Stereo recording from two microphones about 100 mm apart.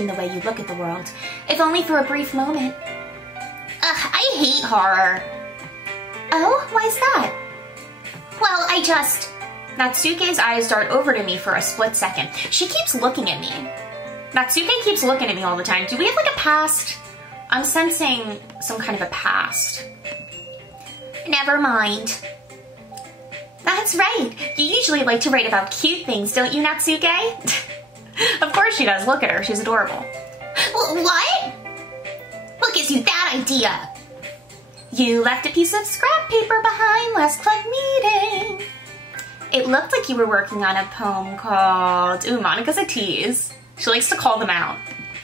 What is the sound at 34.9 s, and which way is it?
A woman's voice, 15° right (ahead or behind).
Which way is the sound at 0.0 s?
15° right (ahead or behind).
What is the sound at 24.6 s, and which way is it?
A woman's voice, 15° right (ahead or behind).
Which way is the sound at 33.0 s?
10° right (ahead or behind).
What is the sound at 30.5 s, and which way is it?
Music, 10° right (ahead or behind).